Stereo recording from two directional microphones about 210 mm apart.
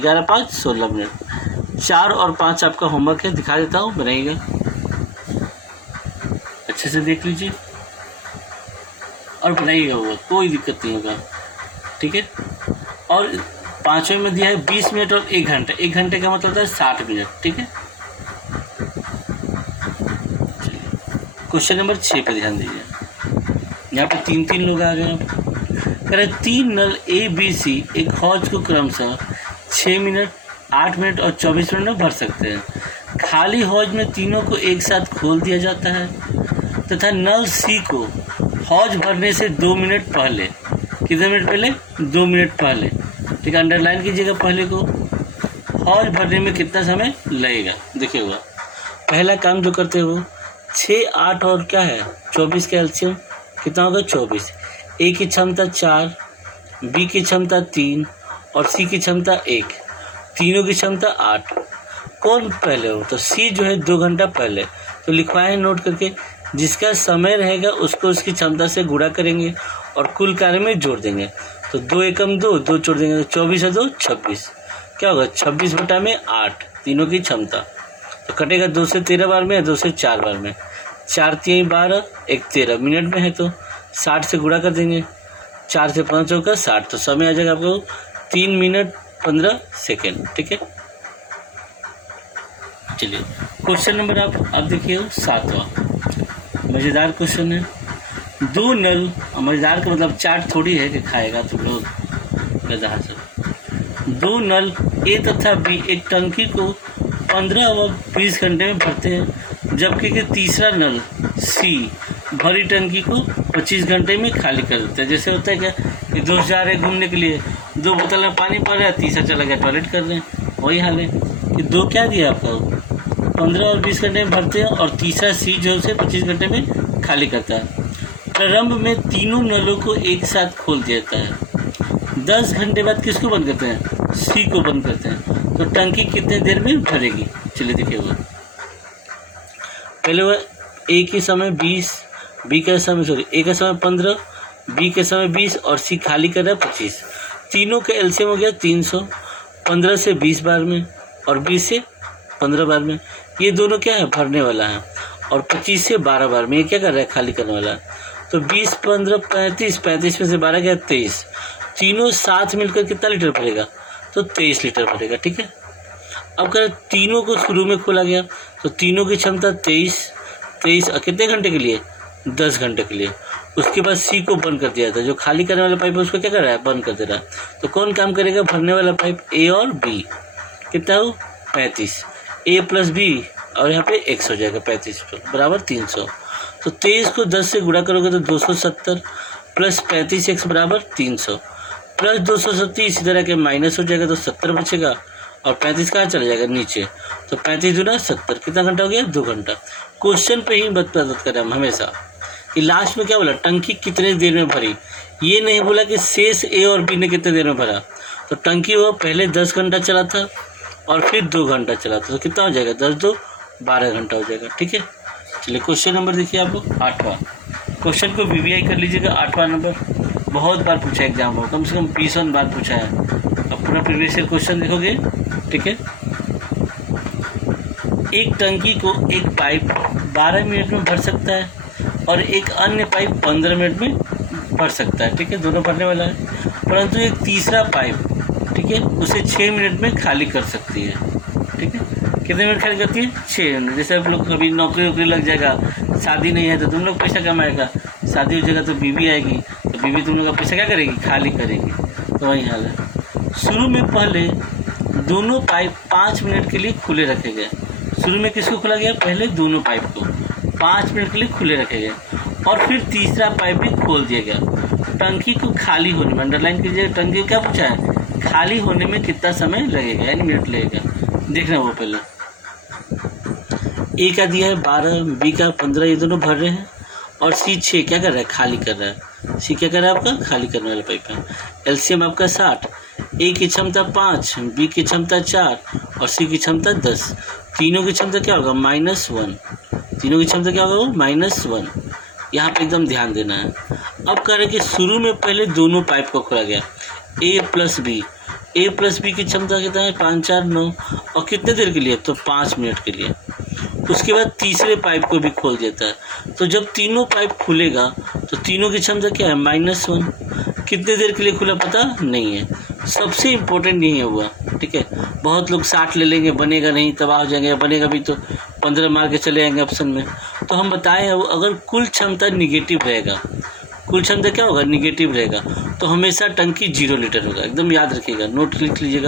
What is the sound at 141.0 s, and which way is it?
Speech, 50° right (ahead or behind).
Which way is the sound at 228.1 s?
55° right (ahead or behind).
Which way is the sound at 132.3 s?
55° right (ahead or behind).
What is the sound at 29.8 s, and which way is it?
Speech, 50° right (ahead or behind).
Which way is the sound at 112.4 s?
50° right (ahead or behind).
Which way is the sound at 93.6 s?
50° right (ahead or behind).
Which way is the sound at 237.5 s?
50° right (ahead or behind).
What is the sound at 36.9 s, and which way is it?
Speech, 50° right (ahead or behind).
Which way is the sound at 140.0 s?
50° right (ahead or behind).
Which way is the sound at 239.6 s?
50° right (ahead or behind).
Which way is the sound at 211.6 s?
50° right (ahead or behind).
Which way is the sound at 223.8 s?
50° right (ahead or behind).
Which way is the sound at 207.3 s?
50° right (ahead or behind).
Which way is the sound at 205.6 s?
65° right (ahead or behind).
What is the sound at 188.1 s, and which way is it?
Speech, 50° right (ahead or behind).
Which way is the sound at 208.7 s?
50° right (ahead or behind).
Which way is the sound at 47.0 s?
50° right (ahead or behind).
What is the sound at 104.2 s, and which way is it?
Speech, 50° right (ahead or behind).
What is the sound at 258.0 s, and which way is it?
Speech, 55° right (ahead or behind).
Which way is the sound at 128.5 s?
55° right (ahead or behind).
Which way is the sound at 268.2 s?
55° right (ahead or behind).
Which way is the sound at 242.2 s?
50° right (ahead or behind).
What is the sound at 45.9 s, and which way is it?
Speech, 50° right (ahead or behind).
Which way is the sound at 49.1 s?
45° right (ahead or behind).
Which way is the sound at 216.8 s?
50° right (ahead or behind).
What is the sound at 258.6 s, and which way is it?
A man's voice, 50° right (ahead or behind).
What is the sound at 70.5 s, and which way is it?
Speech, 50° right (ahead or behind).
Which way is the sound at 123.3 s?
55° right (ahead or behind).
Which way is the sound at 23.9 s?
50° right (ahead or behind).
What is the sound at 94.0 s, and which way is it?
Speech, 50° right (ahead or behind).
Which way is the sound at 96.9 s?
50° right (ahead or behind).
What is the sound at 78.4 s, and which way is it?
Speech, 50° right (ahead or behind).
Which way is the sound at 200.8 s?
50° right (ahead or behind).